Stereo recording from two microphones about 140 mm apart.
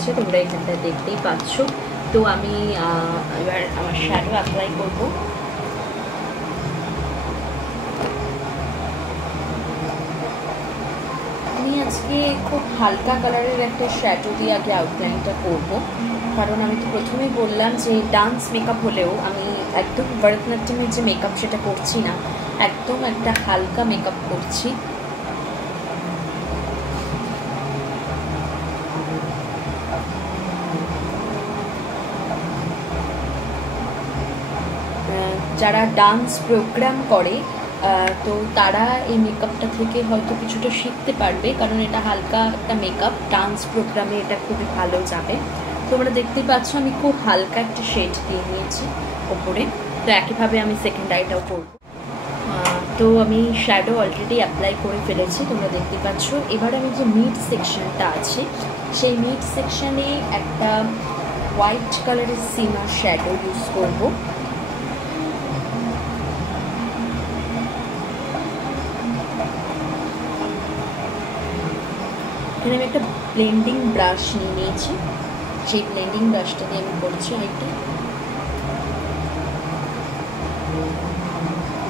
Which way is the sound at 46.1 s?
25° left (ahead or behind).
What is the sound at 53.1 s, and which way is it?
A woman's voice, 10° left (ahead or behind).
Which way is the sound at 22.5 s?
25° left (ahead or behind).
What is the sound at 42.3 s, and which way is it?
A woman's voice, 30° left (ahead or behind).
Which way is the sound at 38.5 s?
25° left (ahead or behind).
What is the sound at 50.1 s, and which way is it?
A woman's voice, 5° left (ahead or behind).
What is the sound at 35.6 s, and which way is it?
A woman's voice, 15° left (ahead or behind).